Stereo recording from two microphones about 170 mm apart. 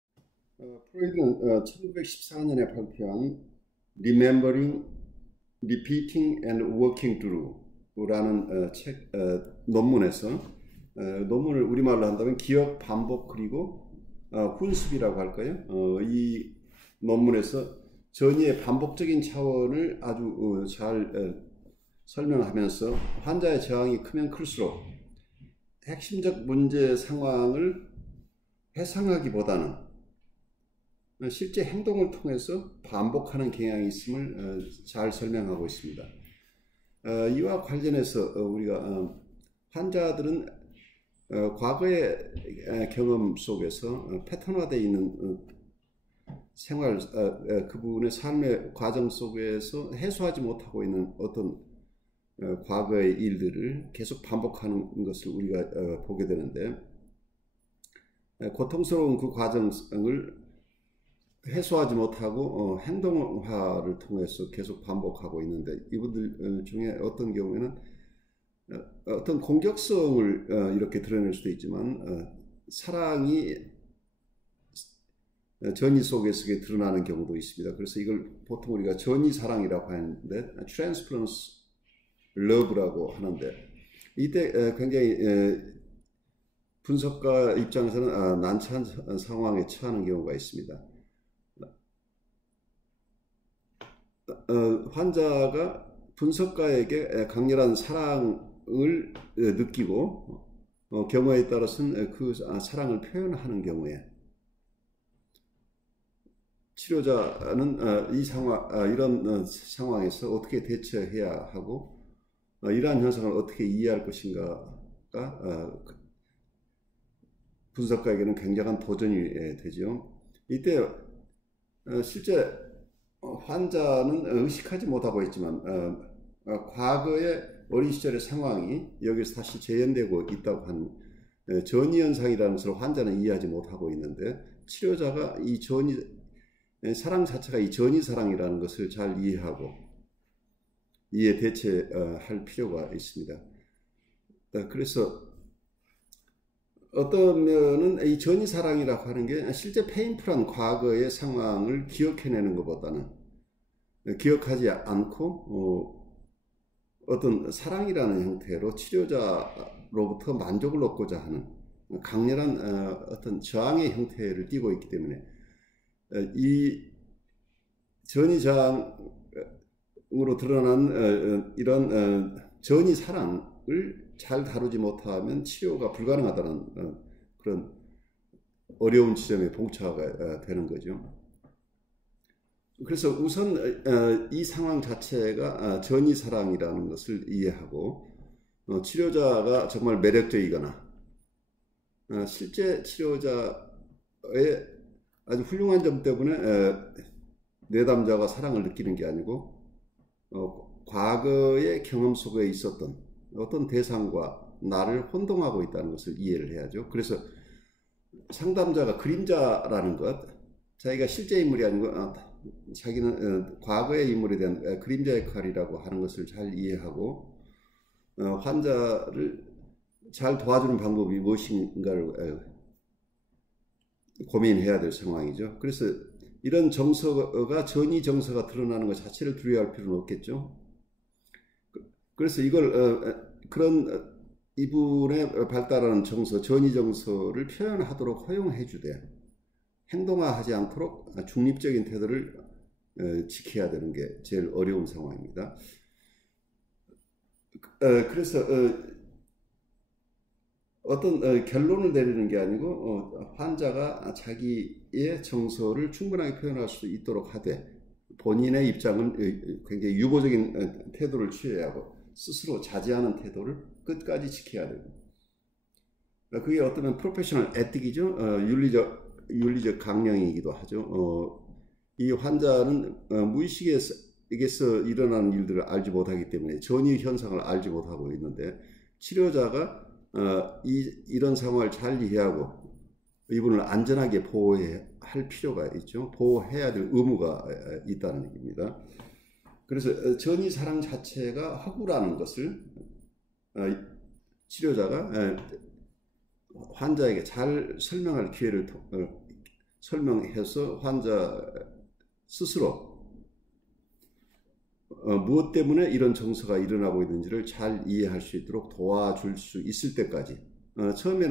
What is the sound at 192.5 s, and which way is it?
A man's voice, 15° right (ahead or behind).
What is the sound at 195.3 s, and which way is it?
A man's voice, 15° right (ahead or behind).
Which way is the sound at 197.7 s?
15° right (ahead or behind).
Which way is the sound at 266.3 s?
15° right (ahead or behind).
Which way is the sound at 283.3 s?
15° right (ahead or behind).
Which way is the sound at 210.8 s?
15° right (ahead or behind).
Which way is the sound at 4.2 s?
10° right (ahead or behind).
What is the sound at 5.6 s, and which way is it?
Speech, centre (ahead or behind).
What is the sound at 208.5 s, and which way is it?
A man's voice, 10° right (ahead or behind).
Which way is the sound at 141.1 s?
15° right (ahead or behind).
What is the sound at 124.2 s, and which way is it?
Speech, 10° right (ahead or behind).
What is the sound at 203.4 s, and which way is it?
A man's voice, 10° right (ahead or behind).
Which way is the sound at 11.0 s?
10° right (ahead or behind).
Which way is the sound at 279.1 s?
10° right (ahead or behind).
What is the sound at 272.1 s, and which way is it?
Speech, 15° right (ahead or behind).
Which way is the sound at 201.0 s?
15° right (ahead or behind).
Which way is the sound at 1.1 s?
5° right (ahead or behind).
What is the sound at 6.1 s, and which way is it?
Speech, 10° right (ahead or behind).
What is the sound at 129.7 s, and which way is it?
Speech, 10° right (ahead or behind).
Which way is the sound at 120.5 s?
15° right (ahead or behind).